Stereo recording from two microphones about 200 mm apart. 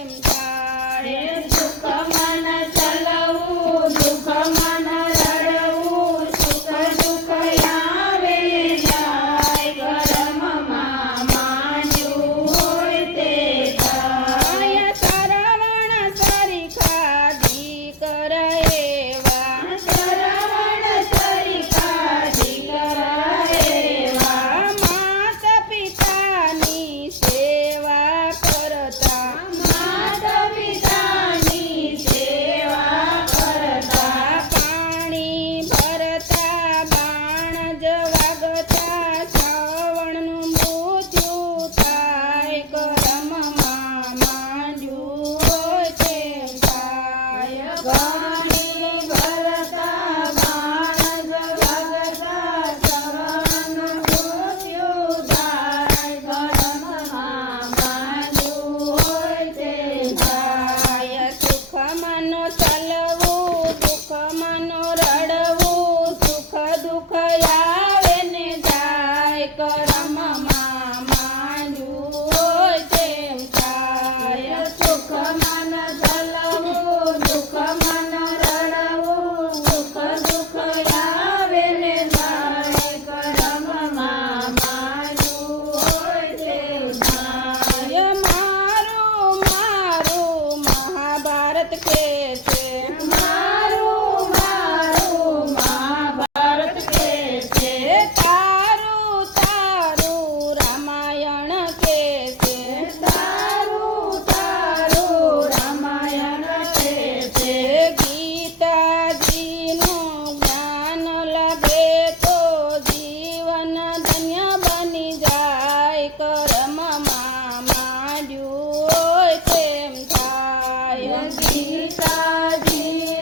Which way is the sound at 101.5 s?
30° right (ahead or behind).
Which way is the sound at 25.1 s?
35° right (ahead or behind).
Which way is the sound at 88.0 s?
30° right (ahead or behind).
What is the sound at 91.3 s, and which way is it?
Music, 30° right (ahead or behind).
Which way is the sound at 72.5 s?
30° right (ahead or behind).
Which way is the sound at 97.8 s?
35° right (ahead or behind).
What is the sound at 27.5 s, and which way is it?
Female singing, 35° right (ahead or behind).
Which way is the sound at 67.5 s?
35° right (ahead or behind).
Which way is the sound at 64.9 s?
35° right (ahead or behind).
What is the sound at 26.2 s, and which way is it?
Music, 40° right (ahead or behind).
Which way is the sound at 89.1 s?
30° right (ahead or behind).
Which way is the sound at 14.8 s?
35° right (ahead or behind).